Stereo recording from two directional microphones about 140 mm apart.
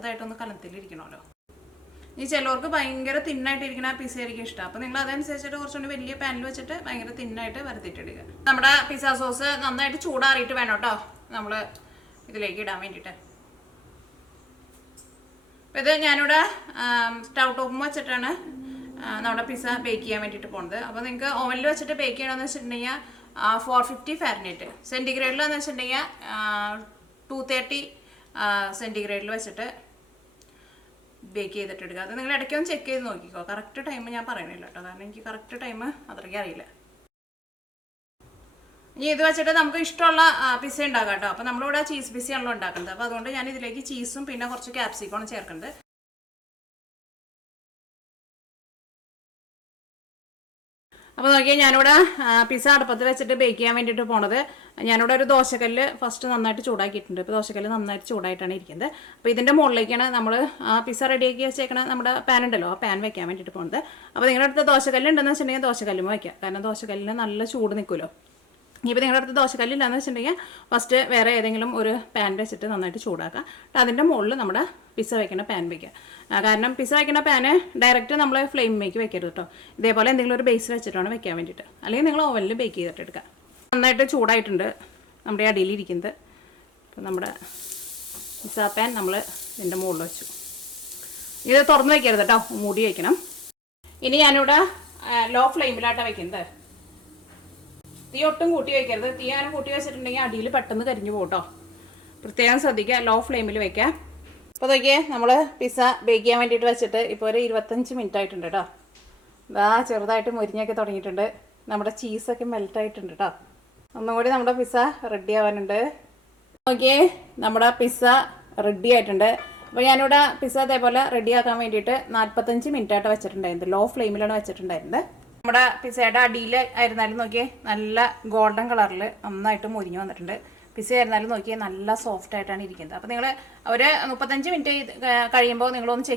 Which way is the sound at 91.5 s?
40° left (ahead or behind).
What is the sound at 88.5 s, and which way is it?
A woman's voice, 40° left (ahead or behind).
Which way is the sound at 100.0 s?
35° left (ahead or behind).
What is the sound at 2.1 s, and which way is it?
A woman's voice, centre (ahead or behind).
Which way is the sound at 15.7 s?
Centre (ahead or behind).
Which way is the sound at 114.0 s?
Centre (ahead or behind).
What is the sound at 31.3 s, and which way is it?
A woman's voice, centre (ahead or behind).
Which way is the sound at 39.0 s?
Centre (ahead or behind).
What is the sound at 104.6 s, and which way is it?
A woman's voice, centre (ahead or behind).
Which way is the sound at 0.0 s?
Centre (ahead or behind).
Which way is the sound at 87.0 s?
55° left (ahead or behind).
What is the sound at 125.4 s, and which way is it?
A woman's voice, 20° right (ahead or behind).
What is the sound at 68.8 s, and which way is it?
A woman's voice, 40° left (ahead or behind).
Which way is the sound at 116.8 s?
30° left (ahead or behind).